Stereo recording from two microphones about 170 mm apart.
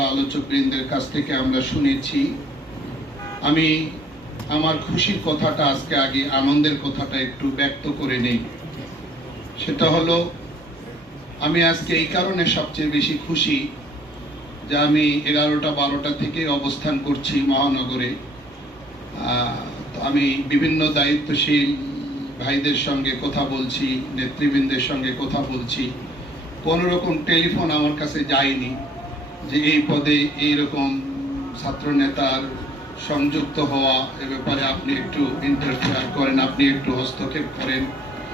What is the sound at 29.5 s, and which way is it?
Speech, 90° left.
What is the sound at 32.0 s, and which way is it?
Speech, 90° left.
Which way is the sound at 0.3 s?
90° left.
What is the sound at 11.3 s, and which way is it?
A man's voice, 90° left.